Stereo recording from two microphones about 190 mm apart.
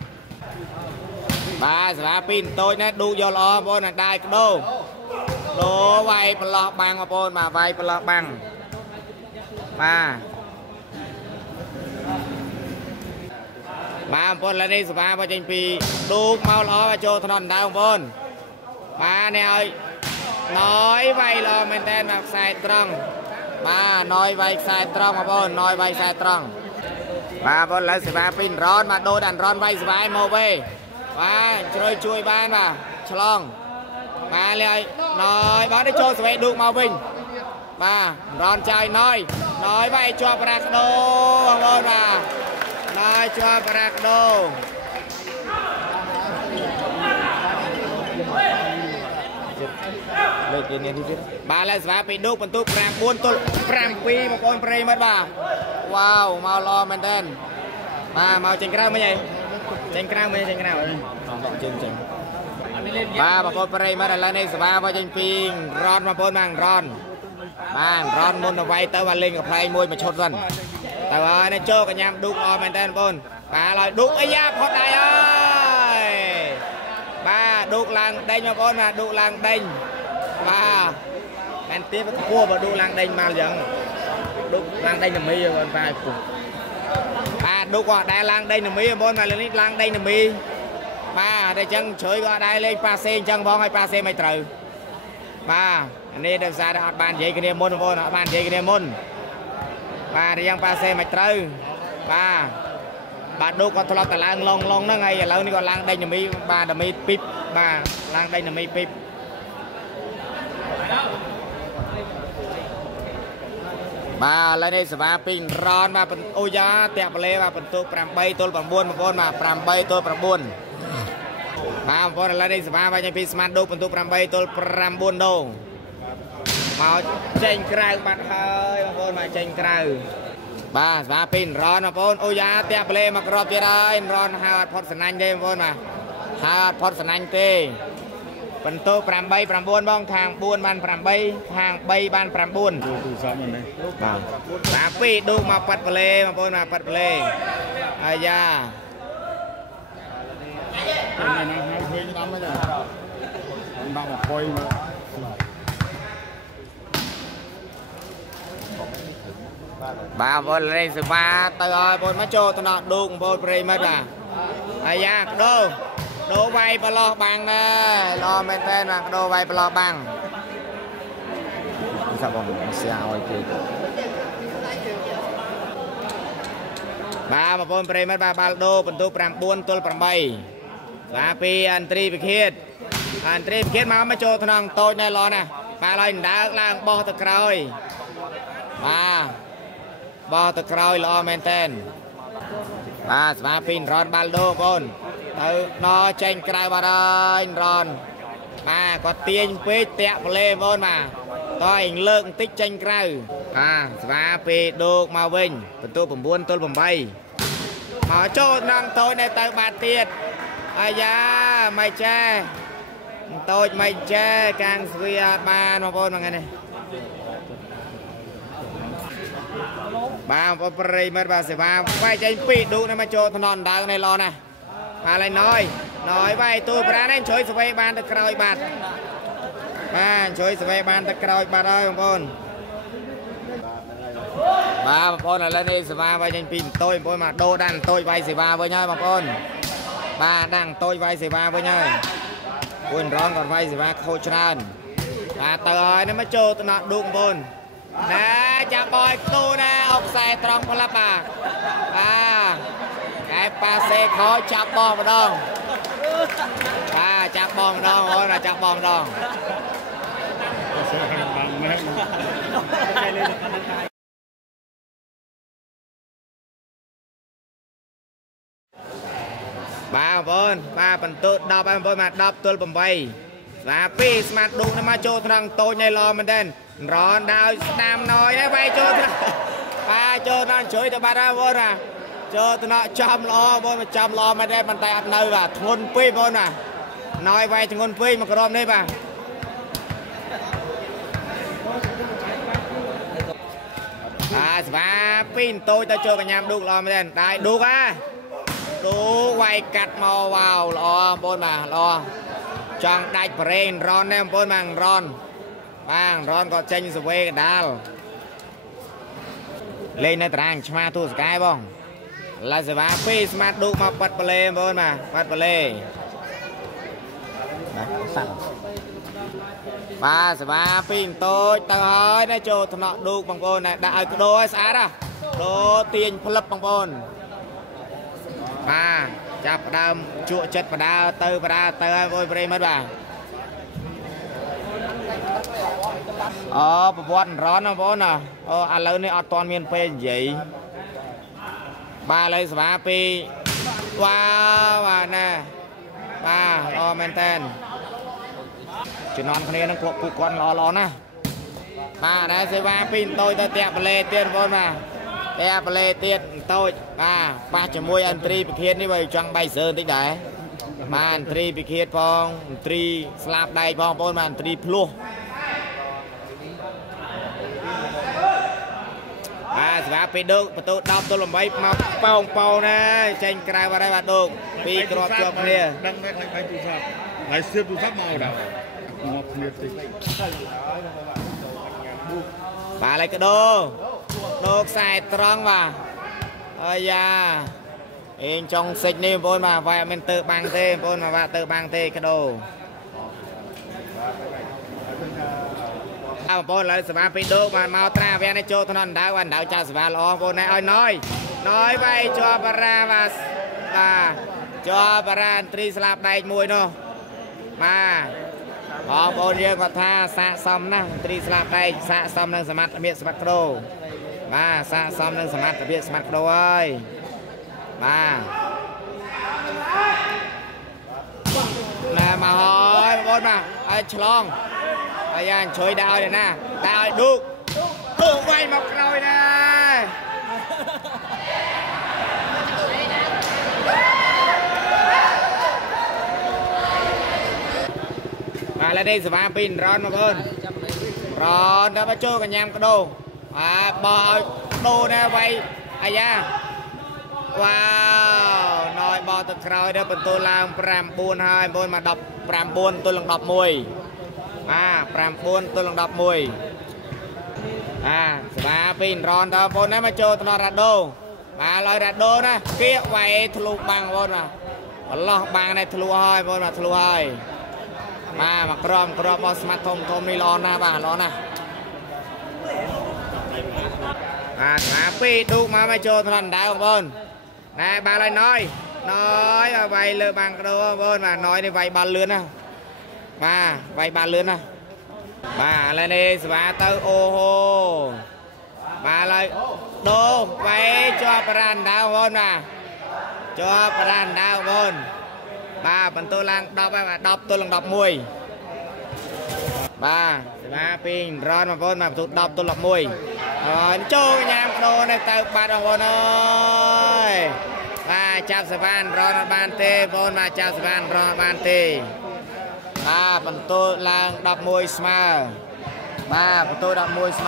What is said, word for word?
bà sẽ pin tôi nè đu vô lo bôi là đai đô đô vay lo băng mà bôi mà vay lo băng bà bà bôi là đi bà bôi trên pi đu mau lo cho thằng đau bôi bà nè ơi nói vay lo mình tên mà sai trăng bà nói vay sai trăng mà bôi nói vay sai trăng bà bôi là bà pin rón mà đôi đàn rón vay vay mô bê bà chơi chui ban mà chlong bà lại nói bà đi cho sẽ được màu bình bà ròn chai nói nói vậy cho Bracdo không ơi bà nói cho Bracdo bà lại sẽ bị đúcបន្ទុកប្រាំបួនទល់ប្រាំពីរមកអូនប្រិមិត្តបាទវ៉ាវមកល្អមែនតើបាទមកចេញក្រៅមិនអីចេញក្រៅមិនចេញក្រៅចេញចេញបាទបងប្អូនប្រិមិត្តឥឡូវនេះសបាមកចេញពីរ៉នបងប្អូនបានរ៉នបានរ៉នមុនទៅវាយទៅបានលេងកំ plei មួយមកឈុតសិនទៅហើយនេះចូលកញ្ញាំឌុកអមែនតើបងប្អូនបាទឡើយឌុកអីយ៉ាផុតដៃអើយបាទឌុកឡើងដេញបងប្អូនណាឌុកឡើងដេញបាទមែនទៀតខ្ពស់បើឌុកឡើងដេញមកយ៉ាងឌុកឡើងដេញតែមីបងបាទពុះបាទឌុកក៏ដែរឡើងដេញតែមីបងប្អូនមកលើនេះឡើងដេញតែមីបាទតែចឹងជ្រុយក៏ដែរលេងប៉ាសេអញ្ចឹងបងឲ្យប៉ាសេមិនត្រូវបាទនេះដោយសារអត់បាននិយាយគ្នាមុនបងប្អូនអត់បាននិយាយគ្នាមុនបាទរៀងប៉ាសេមិនត្រូវបាទបាទឌុកក៏ធ្លាប់តែឡើងឡងឡងហ្នឹងហើយឥឡូវនេះក៏ឡើងដេញតែមីបាទតែមីពីបបាទឡើងដេញតែមីពីបបាទឥឡូវនេះសបាពីងរ៉នបាទអូយ៉ាតាក់ប្លេបាទបន្ទុកប្រាំបីទល់ប្រាំបួនបងប្អូនបាទប្រាំបីទល់ប្រាំបួនបាទបងប្អូនឥឡូវនេះសបាបាទចេញពីស្មានឌុកបន្ទុកប្រាំបីទល់ប្រាំបួនដងមកចេញក្រៅបាត់ហើយបងប្អូនមកចេញក្រៅបាទសបាពីងរ៉នបងប្អូនអូយ៉ាតាក់ប្លេមកក្របទៀតហើយរ៉នហើយអត់ផុតសណាញ់ទេបងប្អូនបាទហើយអត់ផុតសណាញ់ទេបន្ទុកប្រាំបីប្រាំបួនបងខាងបួនបានប្រាំបីខាងបីបានប្រាំបួនទូទូសំហ្នឹងបាទបាទពីឌុកមកប៉ាត់ប្លេបងប្អូនមកប៉ាត់ប្លេអាយ៉ាហ្នឹងហើយឃើញដល់មិនដែរដល់មកពុយមកបាទបងប្អូនលេងសេវាទៅឲ្យបងប្អូនមកចូលតំណឌុកបងប្អូនប្រិមិត្តបាទអាយ៉ាដូដូវាយប្រឡោះបាំងដែរល្អមែនតើណាដូវាយប្រឡោះបាំងសាប់បងស្អាឲ្យគេបាទបងប្អូនប្រិមិត្តបាទបាល់ដូបន្ទុកប្រាំបួនទល់ប្រាំបីបាទពីអន្ត្រីពិឃាតអន្ត្រីពិឃាតមកមកចូលថ្នាក់តូចណែល្អណាស់បាទឲ្យដើរឡើងបោះទៅក្រោយបាទបោះទៅក្រោយល្អមែនតើបាទស្មាពីរ៉នបាល់ដូបងប្អូនទៅណចេញក្រៅបាត់ហើយរ៉នបាទគាត់ទាញពេកតាក់ប្លេបងប្អូនបាទតើឯងលើកបន្តិចចេញក្រៅបាទស្វាពីឌុកមកវិញបន្ទុកប្រាំបួនទល់ប្រាំបីមកចូលនងតូចនេះទៅបាត់ទៀតអាយ៉ាមិនចេះតូចមិនចេះកាំងស្វីអត់បានបងប្អូនហ្នឹងនេះបាទបងប្រិមិត្តបាទសេវាវាយចេញពីឌុកនេះមកចូលថ្នន់ដើមនេះល្អណាស់បាទឡើយណយណយវាយទូប្រានេះជួយស្វេបានទៅក្រោយបាត់បាទជួយស្វេបានទៅក្រោយបាត់ហើយបងប្អូនបាទបងប្អូនឥឡូវនេះសេវាវាយចេញពីតូចបងប្អូនមកដូរដាក់តូចវាយសេវាវិញហើយបងប្អូនបាទដាក់តូចវាយសេវាវិញហើយពួនរងគាត់វាយសេវាខូចច្រើនបាទទៅហើយនេះមកចូលតំណឌុកបងប្អូនណែចាប់បយខ្ទូណាអុកខ្សែត្រង់ផ្លាប់បាទបាទកែប៉ាសេខោចាប់បោះម្ដងបាទចាប់បោះម្ដងអូនចាប់បោះម្ដង ba vốn ba phần tự đọc em với mặt đọc tôi bầm bay và pi smart đủ nó mà cho thằng tôi này lo mình đen rón đào nam nói đấy bay cho ba cho nó chửi cho ba ra vốn à cho nó chăm lo vốn mà chăm lo mà đây bàn tay ập nơi và thôn pi vốn à nói vậy thì ngôn pi mà có đây bà à và pin tôi ta chơi cả nhà đục lo mà đen đại đục á đu quay cắt màu vào lo bôn mà lo chọn đại brain ron em bôn bằng ron bằng ron có tranh rồi về đào lên này trăng chma tu cái bông là sẽ vào phi smart đu mà bắt play bôn mà bắt play ba sẽ vào pin tôi tao hỏi nó cho thằng nọ đu bằng bôn này đại đôi xá đó đô tiền flip bằng bôn ba chắp đam chuột chất và đa tư và đa tư vui về mất bà ờ bọn rón nó vốn à ờ à lớn này ở toàn miền phê gì ba lấy sá pi wow và nè ba lo maintain chỉ non cái này nó cuộc cuộc con lo lo nè ba đây sẽ ba pin tôi tôi tẹp lê tiền vốn mà tẹp lê tiền tôi ba ba chấm môi anh tri bị khiết đi vậy chẳng bay sơn tích đấy mà anh tri bị khiết phong tri slap đây phong phong mà anh tri plu à sẽ bị được và tôi đọc tôi làm mấy mà phong phong nè tranh cài vào đây bạn được vì crop job kia đăng cái cái tu sắp lại xếp tu sắp màu đâu ngọc nhiệt tình bà lấy cái đô đô xài trăng vào ơi da in trong xịt đi vôi mà vậy mình tự bằng tê vôi mà bạn tự bằng tê cái đồ à vôi lấy sờ pin đô mà mau tra về này cho thằng đá quan đảo cha sờ lo vôi này ơi nói nói vậy cho para và và cho para tri slap đây mùi nó mà họ vôi riêng còn tha xạ xong nè tri slap đây xạ xong đang smart miệng smart đồ ba xạ xong đang smart miệng smart đồ ơi ba nè mà hỏi vốn mà ai chlong ai anh chơi đào này nè đào đục đục quay một rồi nè mà lên đây sờ pin ron mà hơn ron đã bắt chơi cả nhám cái đồ à bò đồ nè vậy ai da wow nói bò từ khơi đó tôi làm pram buôn hai buôn mà đọc pram buôn tôi lần đọc mùi à pram buôn tôi lần đọc mùi à sờ pin ron đó buôn này mà chơi tôi nói ra đô mà lời ra đô nè kia vậy thlu bằng buôn mà lo bằng này thlu hai buôn mà thlu hai mà mà crom crom bò smart thông thông đi lo na bà lo nè à mà pi đu mà mà chơi tôi làm đá không buôn nè bà lại nói nói là vay lừa bằng cái đồ vốn mà nói đi vay ba lươn à mà vay ba lươn à bà lên đi xóa tơ ô hô bà lại đồ vay cho brand đau vốn mà cho brand đau vốn bà phần tôi lang đọc mà đọc tôi lang đọc mùi bà xóa pin ron mà vốn mà tôi đọc tôi lọc mùi rồi chơi nhám đồ này tao ba đồng vốn ơi ba chào sờ van ron ban tê vốn mà chào sờ van ron ban tê ba phần tôi lang đọc mùi smile ba phần tôi đọc mùi smile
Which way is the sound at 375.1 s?
50° left (ahead or behind).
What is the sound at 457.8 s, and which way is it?
Speech, 35° left (ahead or behind).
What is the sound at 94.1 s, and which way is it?
Speech, 35° left (ahead or behind).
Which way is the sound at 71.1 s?
35° left (ahead or behind).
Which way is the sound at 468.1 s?
30° left (ahead or behind).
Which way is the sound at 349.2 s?
35° left (ahead or behind).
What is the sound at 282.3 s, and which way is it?
Speech, 40° left (ahead or behind).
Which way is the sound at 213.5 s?
40° left (ahead or behind).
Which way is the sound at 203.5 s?
55° left (ahead or behind).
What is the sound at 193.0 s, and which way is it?
A man's voice, 20° left (ahead or behind).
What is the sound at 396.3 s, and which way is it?
Speech, 40° left (ahead or behind).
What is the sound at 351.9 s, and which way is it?
Speech, 25° left (ahead or behind).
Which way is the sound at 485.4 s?
40° left (ahead or behind).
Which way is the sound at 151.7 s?
35° left (ahead or behind).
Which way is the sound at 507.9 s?
40° left (ahead or behind).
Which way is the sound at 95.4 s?
35° left (ahead or behind).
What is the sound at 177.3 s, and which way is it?
Speech, 40° left (ahead or behind).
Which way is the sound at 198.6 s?
35° left (ahead or behind).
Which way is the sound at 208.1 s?
45° left (ahead or behind).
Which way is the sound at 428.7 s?
60° left (ahead or behind).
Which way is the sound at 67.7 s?
25° left (ahead or behind).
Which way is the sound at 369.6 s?
40° left (ahead or behind).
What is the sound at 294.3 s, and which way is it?
Speech, 40° left (ahead or behind).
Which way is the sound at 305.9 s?
35° left (ahead or behind).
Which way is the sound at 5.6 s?
35° left (ahead or behind).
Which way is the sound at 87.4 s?
35° left (ahead or behind).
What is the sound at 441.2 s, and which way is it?
Speech, 35° left (ahead or behind).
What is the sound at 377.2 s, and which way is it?
A man's voice, 55° left (ahead or behind).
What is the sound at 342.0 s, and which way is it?
A man's voice, 30° left (ahead or behind).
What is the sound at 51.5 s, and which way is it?
A man's voice, 35° left (ahead or behind).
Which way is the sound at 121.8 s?
35° left (ahead or behind).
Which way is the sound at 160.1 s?
20° right (ahead or behind).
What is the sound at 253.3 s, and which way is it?
Speech, 35° left (ahead or behind).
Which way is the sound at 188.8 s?
30° left (ahead or behind).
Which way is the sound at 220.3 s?
40° left (ahead or behind).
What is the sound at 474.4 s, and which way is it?
Speech, 50° left (ahead or behind).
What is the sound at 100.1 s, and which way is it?
Speech, 40° left (ahead or behind).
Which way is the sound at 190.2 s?
35° left (ahead or behind).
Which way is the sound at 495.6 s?
40° left (ahead or behind).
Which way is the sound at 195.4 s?
35° left (ahead or behind).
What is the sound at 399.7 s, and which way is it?
Speech, 35° left (ahead or behind).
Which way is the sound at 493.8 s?
35° left (ahead or behind).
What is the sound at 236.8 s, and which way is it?
Music, 45° left (ahead or behind).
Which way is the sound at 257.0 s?
35° left (ahead or behind).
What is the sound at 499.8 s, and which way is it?
Speech, 30° left (ahead or behind).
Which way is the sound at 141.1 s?
35° left (ahead or behind).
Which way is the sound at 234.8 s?
30° left (ahead or behind).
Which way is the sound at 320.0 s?
20° left (ahead or behind).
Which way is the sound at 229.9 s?
40° left (ahead or behind).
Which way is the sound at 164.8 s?
40° left (ahead or behind).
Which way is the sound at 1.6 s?
30° left (ahead or behind).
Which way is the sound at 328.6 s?
50° left (ahead or behind).